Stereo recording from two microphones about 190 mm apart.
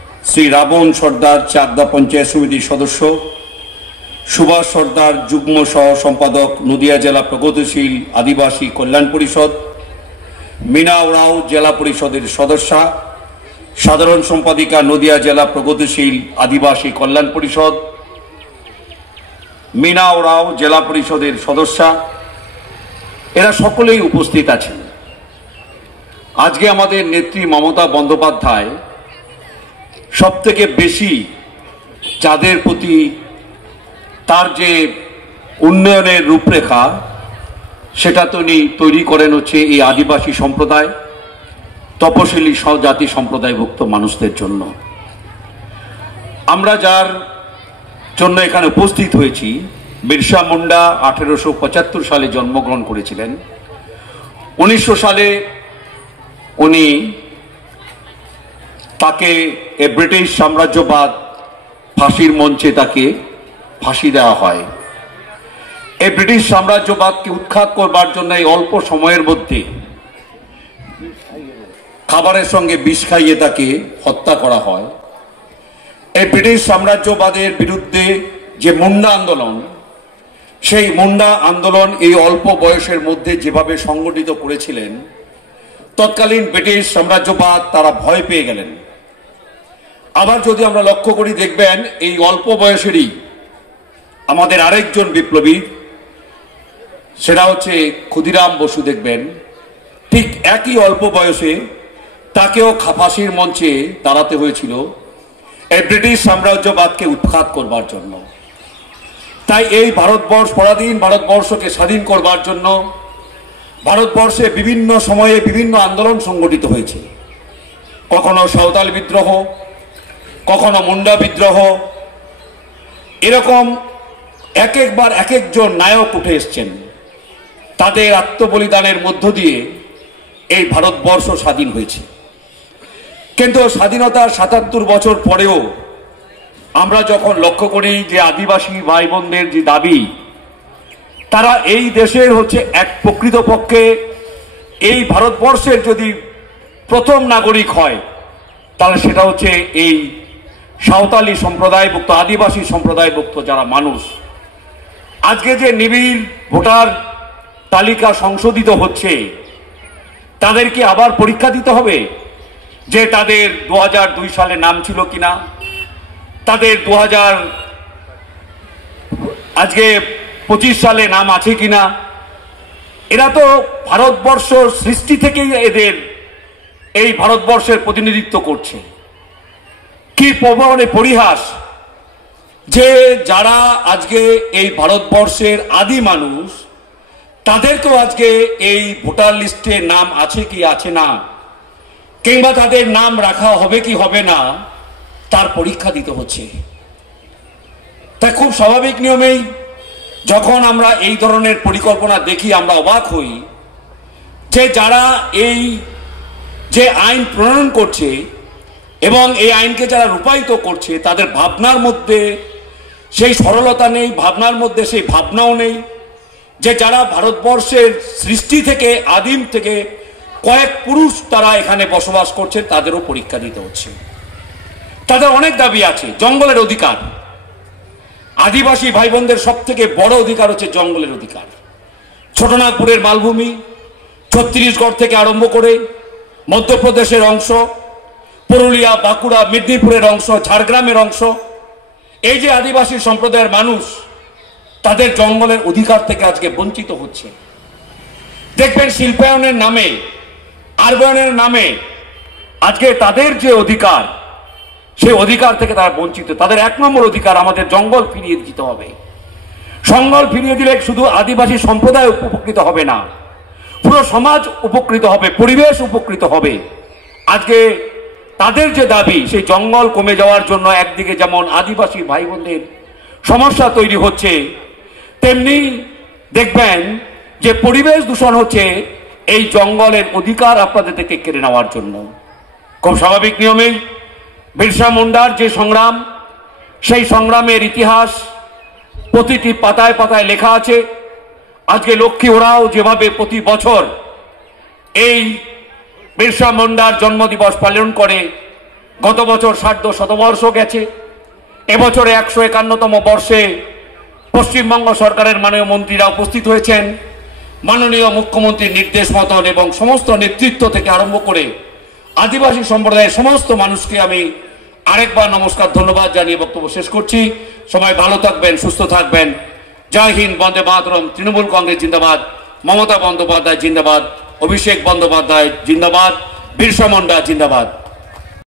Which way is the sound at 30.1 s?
40° left (ahead or behind).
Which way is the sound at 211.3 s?
35° left (ahead or behind).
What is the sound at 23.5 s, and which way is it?
A man's voice, 40° left (ahead or behind).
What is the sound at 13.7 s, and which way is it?
A man's voice, 35° left (ahead or behind).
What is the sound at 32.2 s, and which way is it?
A man's voice, 40° left (ahead or behind).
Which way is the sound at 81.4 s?
40° left (ahead or behind).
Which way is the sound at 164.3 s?
40° left (ahead or behind).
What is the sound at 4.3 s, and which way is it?
A man's voice, 40° left (ahead or behind).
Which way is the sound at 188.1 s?
40° left (ahead or behind).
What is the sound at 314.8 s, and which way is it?
A man's voice, 35° left (ahead or behind).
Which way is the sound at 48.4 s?
40° left (ahead or behind).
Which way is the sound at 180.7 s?
40° left (ahead or behind).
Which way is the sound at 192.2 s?
40° left (ahead or behind).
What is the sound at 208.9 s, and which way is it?
A man's voice, 35° left (ahead or behind).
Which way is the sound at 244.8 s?
35° left (ahead or behind).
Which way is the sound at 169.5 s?
40° left (ahead or behind).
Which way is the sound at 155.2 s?
40° left (ahead or behind).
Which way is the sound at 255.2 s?
40° left (ahead or behind).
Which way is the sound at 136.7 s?
35° left (ahead or behind).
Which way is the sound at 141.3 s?
40° left (ahead or behind).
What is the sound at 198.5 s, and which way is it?
A man's voice, 40° left (ahead or behind).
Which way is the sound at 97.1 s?
35° left (ahead or behind).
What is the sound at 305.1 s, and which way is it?
A man's voice, 40° left (ahead or behind).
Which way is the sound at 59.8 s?
35° left (ahead or behind).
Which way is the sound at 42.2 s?
40° left (ahead or behind).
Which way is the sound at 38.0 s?
35° left (ahead or behind).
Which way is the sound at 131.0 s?
35° left (ahead or behind).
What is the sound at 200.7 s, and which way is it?
A man's voice, 40° left (ahead or behind).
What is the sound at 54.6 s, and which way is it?
A man's voice, 35° left (ahead or behind).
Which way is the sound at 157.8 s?
40° left (ahead or behind).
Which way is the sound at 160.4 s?
40° left (ahead or behind).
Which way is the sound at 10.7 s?
40° left (ahead or behind).